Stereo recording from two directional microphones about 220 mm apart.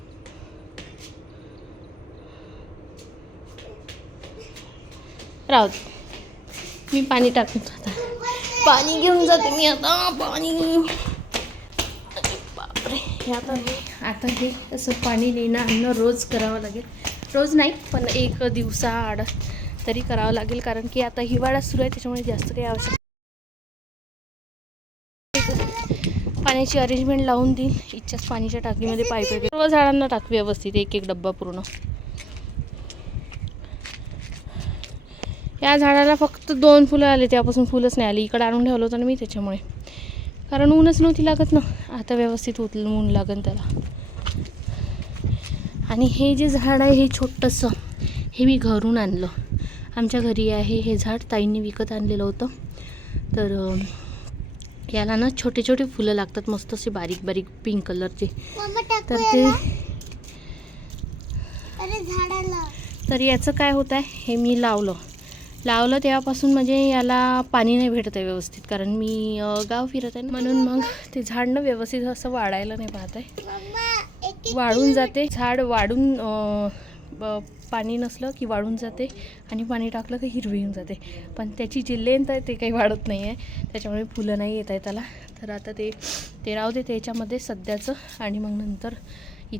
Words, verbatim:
राहू दे, मी पाणी टाकून आता पाणी घेऊन जाते मी आता पाणी. बापरे, हे आता आता हे असं पाणी नेणं आणणं रोज करावं लागेल. रोज नाही पण एक दिवसाआड तरी करावं लागेल, कारण की आता हिवाळा सुरू आहे त्याच्यामुळे जास्त काही आवश्यक. पाण्याची अरेंजमेंट लावून देईल इच्छाच पाण्याच्या टाकीमध्ये पाईप वगैरे सर्व झाडांना टाक व्यवस्थित एक एक डब्बा पूर्ण. या झाडाला फक्त दोन फुलं आले, त्यापासून फुलंच नाही आली. इकडे आणून ठेवलं होतं ना मी त्याच्यामुळे, कारण ऊनच नव्हती लागत ना. आता व्यवस्थित उतलं ऊन लागन त्याला. आणि हे जे झाड आहे हे छोटंसं, हे मी घरून आणलं. आमच्या घरी आहे हे झाड, ताईंनी विकत आणलेलं होतं. तर याला ना छोटे छोटे फुलं लागतात मस्त असे बारीक बारीक पिंक कलरचे. तर ते तर याचं काय होत आहे, हे मी लावलं लावलं तेव्हापासून म्हणजे याला पाणी नाही भेटत आहे व्यवस्थित, कारण मी गाव फिरत आहे ना, म्हणून मग ते झाड ना व्यवस्थित असं वाढायला नाही पाहत आहे. वाढून जाते झाड, वाढून पाणी नसलं की वाढून जाते आणि पाणी टाकलं की हिरवी येऊन जाते. पण त्याची जी लेंथ आहे ते काही वाढत नाही आहे, त्याच्यामुळे फुलं नाही येत आहे त्याला. तर आता ते ते राहू दे त्याच्यामध्ये सध्याचं, आणि मग नंतर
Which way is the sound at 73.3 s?
35° right (ahead or behind).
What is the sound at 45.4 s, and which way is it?
Speech, centre (ahead or behind).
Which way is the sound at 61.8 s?
20° right (ahead or behind).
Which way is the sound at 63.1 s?
10° left (ahead or behind).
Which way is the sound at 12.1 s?
10° left (ahead or behind).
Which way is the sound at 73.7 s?
35° right (ahead or behind).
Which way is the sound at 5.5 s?
Centre (ahead or behind).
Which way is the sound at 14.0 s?
10° left (ahead or behind).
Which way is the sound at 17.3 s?
10° left (ahead or behind).